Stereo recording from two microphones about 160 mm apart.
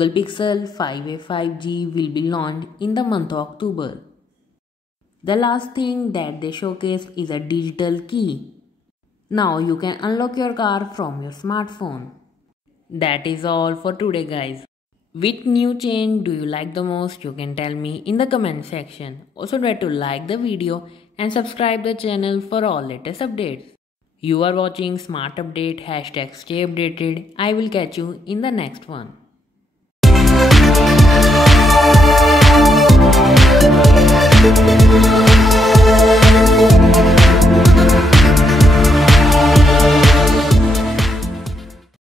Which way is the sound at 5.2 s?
30° left (ahead or behind).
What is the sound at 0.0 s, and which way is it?
A woman's voice, 30° left (ahead or behind).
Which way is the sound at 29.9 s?
Centre (ahead or behind).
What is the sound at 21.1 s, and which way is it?
Speech, 30° left (ahead or behind).